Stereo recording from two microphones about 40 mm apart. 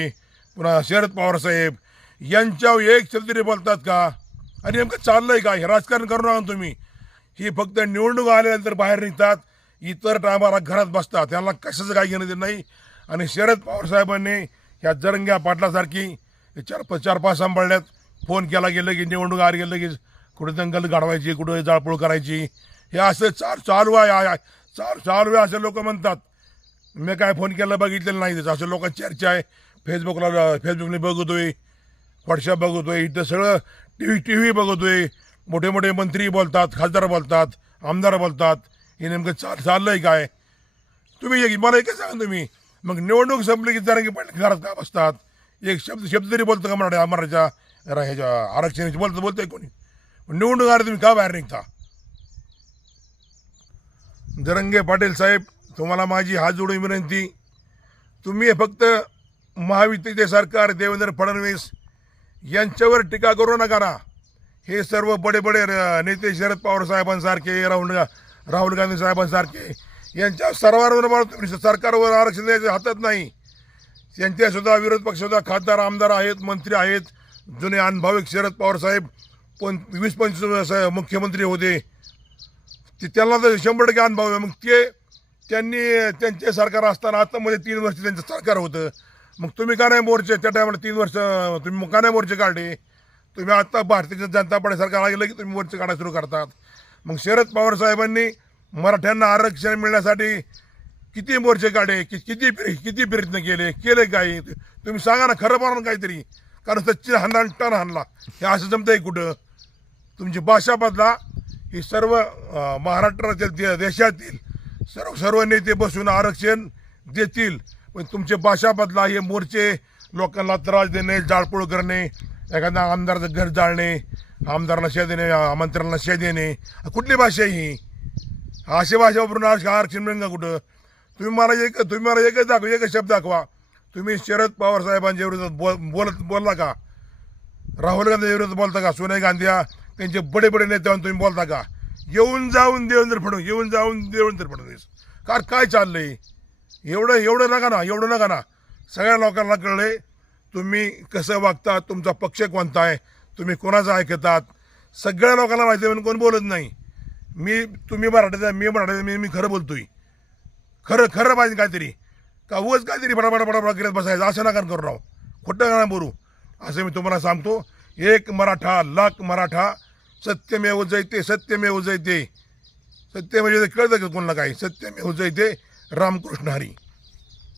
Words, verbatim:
पुन्हा शरद पवार साहेब यांच्यावर एक शब्द तरी बोलतात का? आणि नेमकं चाललंय का? हे राजकारण करू नका तुम्ही. ही फक्त निवडणूक आल्यानंतर बाहेर निघतात, इतर टायमाला घरात बसतात, त्यांना कशाचं काय घेणं देत नाही. आणि शरद पवार साहेबांनी ह्या जरंग्या पाटलासारखी चार चार पाच सांभाळल्यात. फोन केला गेलं की निवडणूक आर गेलं की कुठे दंगल गाडवायची, कुठे जाळपोळ करायची, हे असं चाल चालू आहे. चाल चालू आहे असे लोक म्हणतात. मी काय फोन केला बघितलेलं नाही त्याचं, असं लोकांची चर्चा आहे. फेसबुकला फेसबुकने बघतोय, व्हॉट्सअप बघतोय, इथं सगळं टी व्ही टी व्ही बघतोय. मोठे मोठे मंत्री बोलतात, खासदार बोलतात, आमदार बोलतात. हे नेमकं चाल चाललंय काय? तुम्ही मला एकच सांगा, तुम्ही मग निवडणूक संपली की जरा की पण घरात का बसतात? एक शब्द शब्द तरी बोलतं का मराठा मराठा ह्याच्या आरक्षणाची बोलतं बोलतंय कोणी? निवडणूक आले तुम्ही का बाहेर निघता? जरंगे पाटील साहेब, तुम्हाला माझी हात जोडून विनंती, तुम्ही फक्त महायुतीचे सरकार देवेंद्र फडणवीस यांच्यावर टीका करू नका ना. हे सर्व बडे बडे नेते शरद पवार साहेबांसारखे, राहुल राहुल गांधी साहेबांसारखे यांच्या सर्वांवर सरकारवर आरक्षण द्यायचं हातात नाही. त्यांच्यासुद्धा विरोध पक्षसुद्धा खासदार आमदार आहेत, मंत्री आहेत, जुने अनुभवी. शरद पवार साहेब पण वीस पंचवीस मुख्यमंत्री होते, ते त्यांना तर शंभर टक्के अनुभव आहे. मग ते त्यांनी त्यांचे सरकार असताना आतामध्ये तीन वर्ष त्यांचं सरकार होतं. मग तुम्ही का नाही मोर्चे त्या टायमाला तीन वर्ष तुम्ही का नाही मोर्चे काढले? तुम्ही आत्ता भारतीय जनता पार्टी सरकार गेलं की तुम्ही मोर्चे काढायला सुरू करतात. मग शरद पवार साहेबांनी मराठ्यांना आरक्षण मिळण्यासाठी किती मोर्चे काढले, कि किती किती प्रयत्न केले केले काय? तुम्ही सांगा ना, खरं बोला काहीतरी. कारण सच्ची हाणला टन हाणला हे असं जमतंय कुठं? तुमची भाषा बदला. ही सर्व महाराष्ट्रातील देशातील सर्व सर्व नेते बसून आरक्षण देतील, पण तुमचे भाषा बदला. हे मोर्चे लोकांना त्रास देणे, जाळपोळ करणे, एखाद्या आमदाराचं घर जाळणे, आमदाराला शे देणे, मंत्र्यांना शे देणे, कुठली भाषा ही? अशी भाषा वापरून आरक्षण मिळेल का कुठं? तुम्ही मला एक तुम्ही मला एकच दाखवा, एकच शब्द दाखवा. तुम्ही शरद पवार साहेबांच्या विरोधात बोल बोलत बोलला का? राहुल गांधीच्या विरोधात बोलता का? सोनिया गांधी त्यांचे बडे बडे नेत्यावर तुम्ही बोलता का? येऊन जाऊन देवेंद्र फडणवीस येऊन जाऊन देवेंद्र फडणवीस कार काय चाललंय? एवढं एवढं नका ना, एवढं नका ना. सगळ्या लोकांना कळले तुम्ही कसं वागता, तुमचा पक्ष कोणता आहे, तुम्ही कोणाचं ऐकतात, सगळ्या लोकांना माहिती आहे. म्हणून कोण बोलत नाही. मी तुम्ही मराठीचा मी मराठीचा मी मी खरं बोलतोय. खरं खरं पाहिजे काहीतरी, का उगाच काहीतरी बडाबडा बडाबडा करत बसायचं असं नका करू राव. खोटं का बोलू असं मी तुम्हाला सांगतो. एक मराठा लाख मराठा, सत्यमेव जयते सत्यमेव जयते. सत्य म्हणजे कळतं का कोणाला काही? सत्यमेव जयते. रामकृष्ण हरी.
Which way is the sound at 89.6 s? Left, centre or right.
Left.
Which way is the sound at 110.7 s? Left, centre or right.
Left.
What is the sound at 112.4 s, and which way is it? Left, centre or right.
A man's voice, centre.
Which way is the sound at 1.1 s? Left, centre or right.
Centre.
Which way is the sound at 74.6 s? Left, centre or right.
Centre.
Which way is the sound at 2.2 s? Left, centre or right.
Centre.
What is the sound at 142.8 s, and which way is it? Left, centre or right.
A man's voice, right.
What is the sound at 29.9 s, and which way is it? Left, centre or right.
A man's voice, centre.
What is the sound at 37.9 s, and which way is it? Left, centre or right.
A man's voice, centre.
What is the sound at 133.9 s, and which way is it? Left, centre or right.
A man's voice, left.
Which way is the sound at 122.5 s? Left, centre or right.
Left.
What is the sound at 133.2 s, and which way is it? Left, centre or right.
Speech, centre.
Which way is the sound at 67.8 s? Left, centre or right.
Left.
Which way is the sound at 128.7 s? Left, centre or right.
Centre.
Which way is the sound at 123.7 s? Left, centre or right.
Left.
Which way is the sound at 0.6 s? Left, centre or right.
Centre.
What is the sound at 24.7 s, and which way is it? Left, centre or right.
A man's voice, centre.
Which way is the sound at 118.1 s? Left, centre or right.
Left.